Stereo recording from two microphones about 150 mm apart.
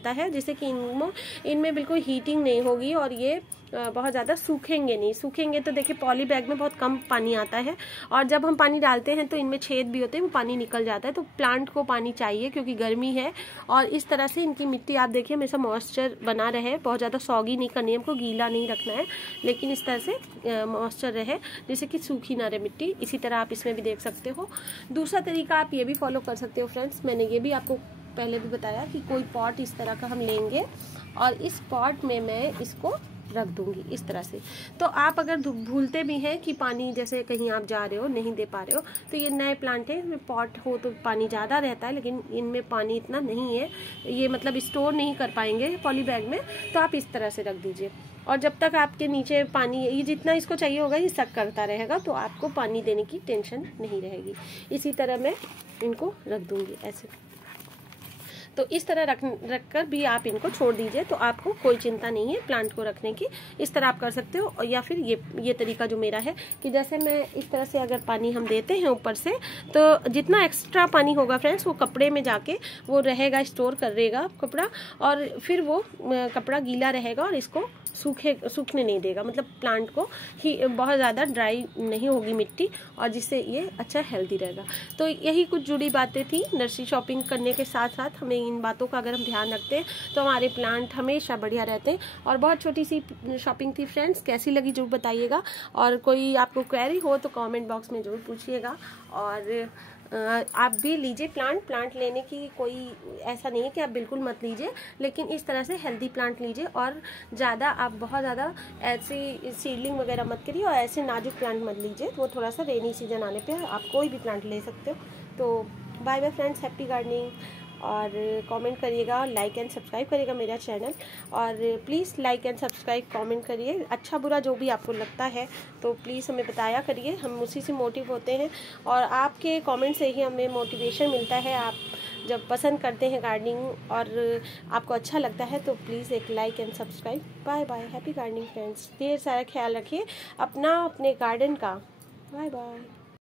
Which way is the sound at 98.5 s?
15° left (ahead or behind).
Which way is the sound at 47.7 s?
5° left (ahead or behind).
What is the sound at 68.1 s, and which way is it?
A woman's voice, centre (ahead or behind).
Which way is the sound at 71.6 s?
Centre (ahead or behind).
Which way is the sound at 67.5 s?
20° right (ahead or behind).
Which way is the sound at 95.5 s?
35° right (ahead or behind).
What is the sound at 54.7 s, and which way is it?
Speech, 15° right (ahead or behind).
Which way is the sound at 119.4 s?
15° left (ahead or behind).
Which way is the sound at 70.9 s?
10° left (ahead or behind).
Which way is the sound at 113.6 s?
5° left (ahead or behind).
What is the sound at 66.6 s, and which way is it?
Speech, 25° right (ahead or behind).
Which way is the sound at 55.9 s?
Centre (ahead or behind).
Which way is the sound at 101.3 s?
5° left (ahead or behind).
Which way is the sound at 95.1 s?
30° right (ahead or behind).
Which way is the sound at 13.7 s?
25° left (ahead or behind).